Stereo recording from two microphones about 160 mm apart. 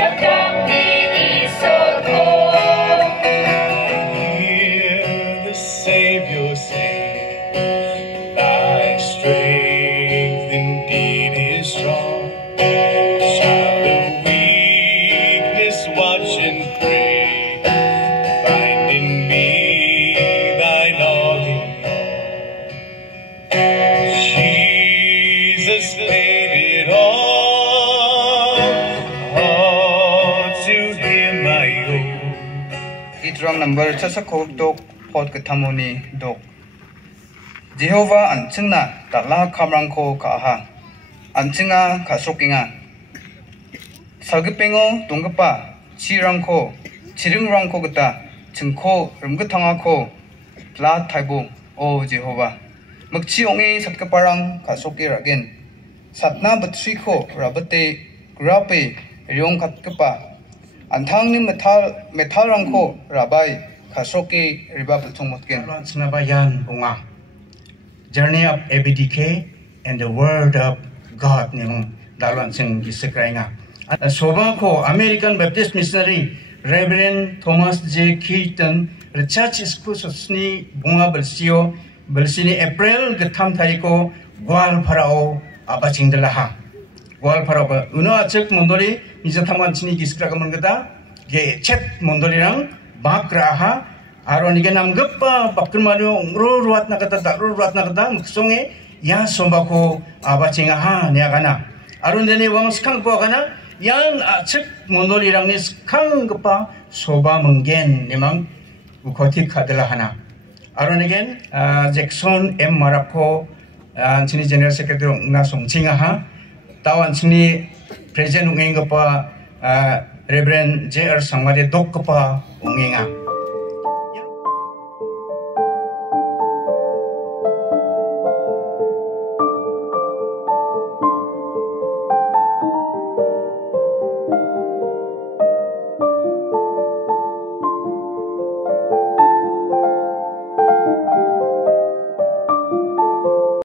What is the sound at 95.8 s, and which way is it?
A man's voice, 30° left (ahead or behind).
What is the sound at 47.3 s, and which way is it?
Speech, centre (ahead or behind).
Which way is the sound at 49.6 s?
Centre (ahead or behind).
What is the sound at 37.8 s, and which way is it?
A man's voice, 10° right (ahead or behind).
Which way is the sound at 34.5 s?
5° right (ahead or behind).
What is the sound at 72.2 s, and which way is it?
A man's voice, 30° left (ahead or behind).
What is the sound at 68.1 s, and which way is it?
A man's voice, 25° left (ahead or behind).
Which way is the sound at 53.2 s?
5° right (ahead or behind).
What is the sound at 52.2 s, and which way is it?
A man's voice, 15° left (ahead or behind).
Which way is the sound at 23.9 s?
35° left (ahead or behind).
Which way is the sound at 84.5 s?
25° left (ahead or behind).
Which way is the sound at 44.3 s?
5° right (ahead or behind).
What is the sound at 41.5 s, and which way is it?
Speech, 5° right (ahead or behind).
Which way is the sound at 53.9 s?
20° left (ahead or behind).